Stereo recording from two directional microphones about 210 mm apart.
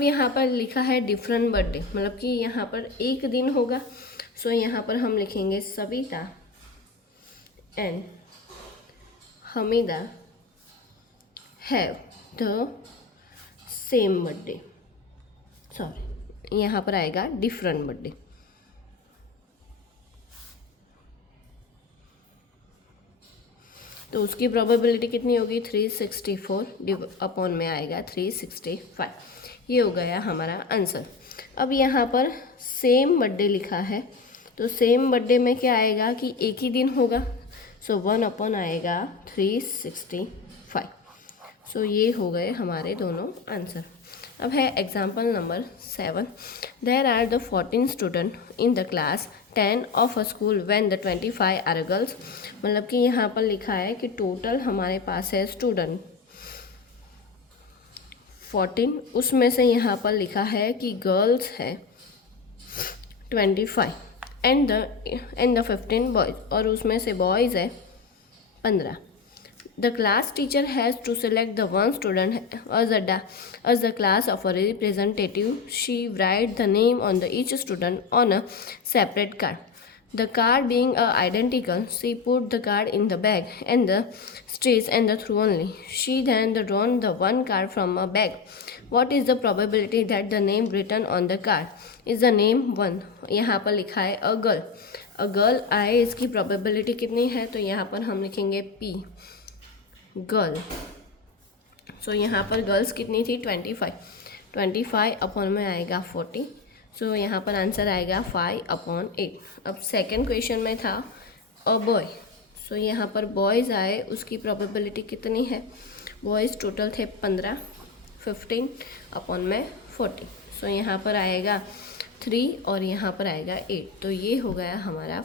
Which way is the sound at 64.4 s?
50° left (ahead or behind).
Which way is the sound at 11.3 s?
45° left (ahead or behind).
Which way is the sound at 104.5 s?
45° left (ahead or behind).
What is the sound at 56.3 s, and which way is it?
Sniff, 45° left (ahead or behind).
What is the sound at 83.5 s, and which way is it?
A woman's voice, 50° left (ahead or behind).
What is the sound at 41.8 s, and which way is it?
A woman's voice, 45° left (ahead or behind).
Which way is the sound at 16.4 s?
45° left (ahead or behind).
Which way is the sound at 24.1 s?
45° left (ahead or behind).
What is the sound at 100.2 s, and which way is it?
A woman's voice, 50° left (ahead or behind).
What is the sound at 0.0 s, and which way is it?
A woman's voice, 50° left (ahead or behind).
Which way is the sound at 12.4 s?
45° left (ahead or behind).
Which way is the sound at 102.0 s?
50° left (ahead or behind).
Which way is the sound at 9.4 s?
45° left (ahead or behind).